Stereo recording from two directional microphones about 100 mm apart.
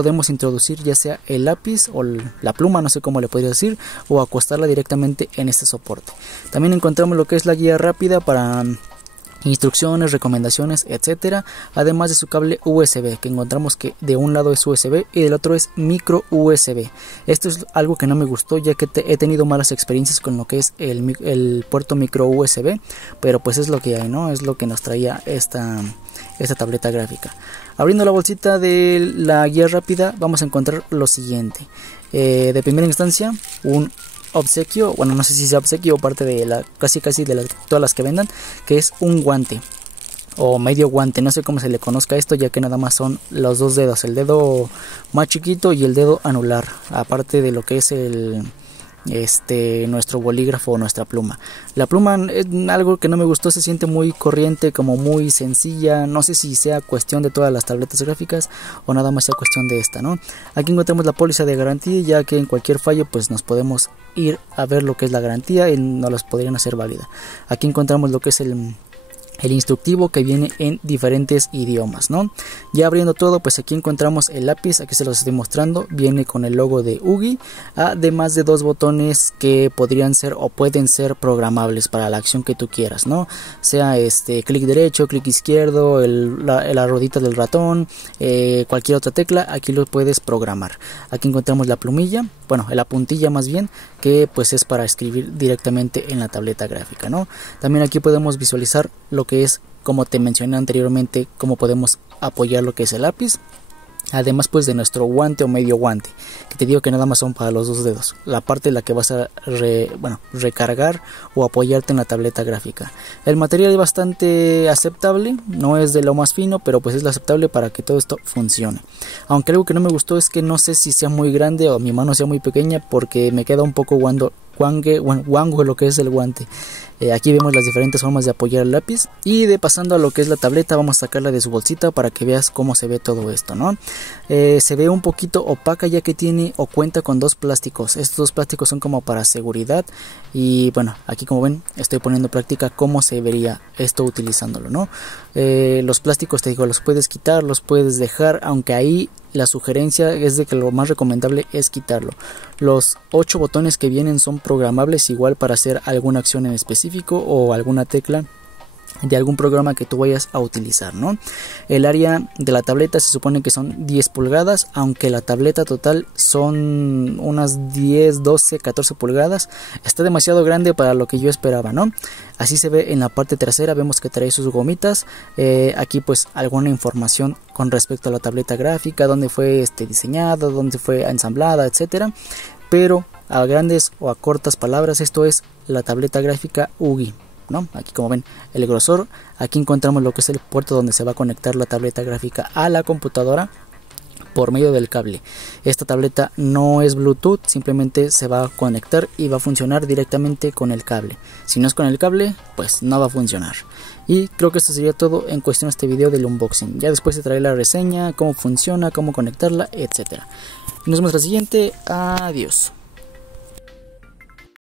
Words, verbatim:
podemos introducir ya sea el lápiz o la pluma, no sé cómo le podría decir, o acostarla directamente en este soporte. También encontramos lo que es la guía rápida para instrucciones, recomendaciones, etcétera, además de su cable U S B, que encontramos que de un lado es U S B y del otro es micro U S B. Esto es algo que no me gustó, ya que te, he tenido malas experiencias con lo que es el, el puerto micro U S B, pero pues es lo que hay, ¿no? Es lo que nos traía esta, esta tableta gráfica. Abriendo la bolsita de la guía rápida vamos a encontrar lo siguiente. Eh, de primera instancia, un obsequio, bueno, no sé si sea obsequio o parte de la casi casi de la, todas las que vendan, que es un guante o medio guante, no sé cómo se le conozca esto, ya que nada más son los dos dedos, el dedo más chiquito y el dedo anular, aparte de lo que es el este nuestro bolígrafo o nuestra pluma. La pluma es algo que no me gustó, se siente muy corriente, como muy sencilla. No sé si sea cuestión de todas las tabletas gráficas o nada más sea cuestión de esta, ¿no? Aquí encontramos la póliza de garantía, ya que en cualquier fallo pues nos podemos ir a ver lo que es la garantía y nos las podrían hacer válida. Aquí encontramos lo que es el el instructivo, que viene en diferentes idiomas, ¿no? Ya abriendo todo, pues aquí encontramos el lápiz, aquí se los estoy mostrando, viene con el logo de UGI, además de dos botones que podrían ser o pueden ser programables para la acción que tú quieras, ¿no? Sea este clic derecho, clic izquierdo, el, la, la rodita del ratón, eh, cualquier otra tecla, aquí lo puedes programar. Aquí encontramos la plumilla, bueno, la puntilla más bien, que pues es para escribir directamente en la tableta gráfica, ¿no? También aquí podemos visualizar lo que es, como te mencioné anteriormente, cómo podemos apoyar lo que es el lápiz, además pues de nuestro guante o medio guante, que te digo que nada más son para los dos dedos, la parte en la que vas a re, bueno, recargar o apoyarte en la tableta gráfica. El material es bastante aceptable, no es de lo más fino, pero pues es lo aceptable para que todo esto funcione. Aunque algo que no me gustó es que no sé si sea muy grande o mi mano sea muy pequeña, porque me queda un poco guando Guangue, guango lo que es el guante. Eh, aquí vemos las diferentes formas de apoyar el lápiz. Y de pasando a lo que es la tableta, vamos a sacarla de su bolsita para que veas cómo se ve todo esto, ¿no? Eh, se ve un poquito opaca, ya que tiene o cuenta con dos plásticos. Estos dos plásticos son como para seguridad. Y bueno, aquí como ven, estoy poniendo en práctica cómo se vería esto utilizándolo, ¿no? Eh, los plásticos, te digo, los puedes quitar, los puedes dejar, aunque ahí la sugerencia es de que lo más recomendable es quitarlo. Los ocho botones que vienen son programables, igual para hacer alguna acción en específico o alguna tecla de algún programa que tú vayas a utilizar, ¿no? El área de la tableta se supone que son diez pulgadas, aunque la tableta total son unas diez, doce, catorce pulgadas. Está demasiado grande para lo que yo esperaba, ¿no? Así se ve en la parte trasera, vemos que trae sus gomitas. Eh, aquí pues alguna información con respecto a la tableta gráfica, dónde fue este, diseñada, dónde fue ensamblada, etcétera. Pero a grandes o a cortas palabras, esto es la tableta gráfica UGI, ¿no? Aquí como ven el grosor, aquí encontramos lo que es el puerto donde se va a conectar la tableta gráfica a la computadora por medio del cable. Esta tableta no es Bluetooth, simplemente se va a conectar y va a funcionar directamente con el cable. Si no es con el cable, pues no va a funcionar. Y creo que esto sería todo en cuestión de este video del unboxing. Ya después te traeré la reseña, cómo funciona, cómo conectarla, etcétera. Nos vemos en la siguiente. Adiós.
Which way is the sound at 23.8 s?
30° right (ahead or behind).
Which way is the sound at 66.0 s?
35° right (ahead or behind).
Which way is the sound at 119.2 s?
40° right (ahead or behind).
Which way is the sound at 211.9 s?
35° right (ahead or behind).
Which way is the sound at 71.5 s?
35° right (ahead or behind).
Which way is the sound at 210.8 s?
65° right (ahead or behind).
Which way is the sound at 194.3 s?
60° right (ahead or behind).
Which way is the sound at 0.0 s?
40° right (ahead or behind).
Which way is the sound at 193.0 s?
45° right (ahead or behind).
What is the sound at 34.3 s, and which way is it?
Speech, 35° right (ahead or behind).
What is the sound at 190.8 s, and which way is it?
Speech, 35° right (ahead or behind).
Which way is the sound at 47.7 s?
35° right (ahead or behind).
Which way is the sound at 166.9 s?
25° right (ahead or behind).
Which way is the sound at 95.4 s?
35° right (ahead or behind).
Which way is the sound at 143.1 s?
35° right (ahead or behind).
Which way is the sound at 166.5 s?
25° right (ahead or behind).